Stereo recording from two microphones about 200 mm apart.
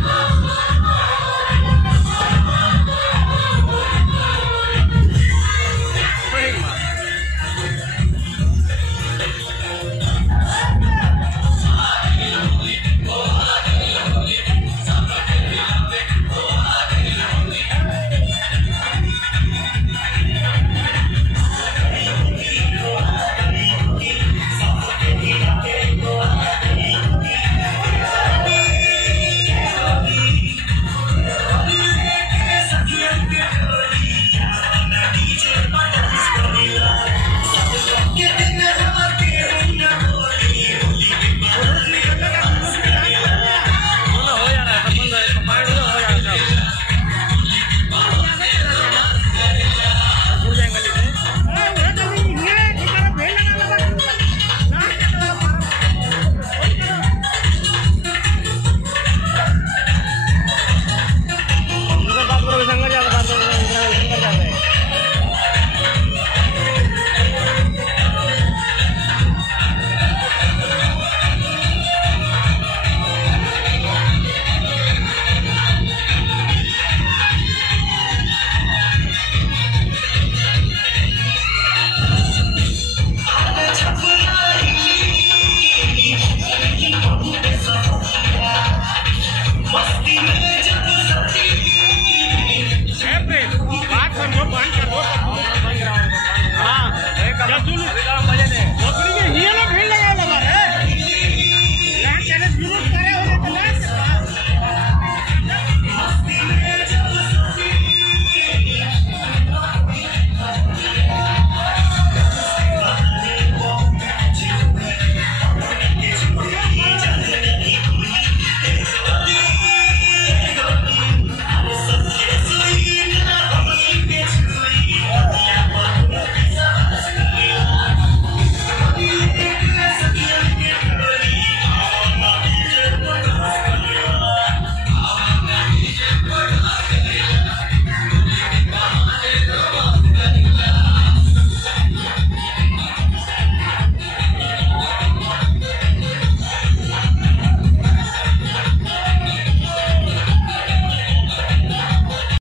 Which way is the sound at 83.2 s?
50° right (ahead or behind).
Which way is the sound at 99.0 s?
25° right (ahead or behind).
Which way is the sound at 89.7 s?
45° right (ahead or behind).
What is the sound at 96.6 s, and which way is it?
Music, 30° right (ahead or behind).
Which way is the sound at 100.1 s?
50° right (ahead or behind).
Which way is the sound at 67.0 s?
70° right (ahead or behind).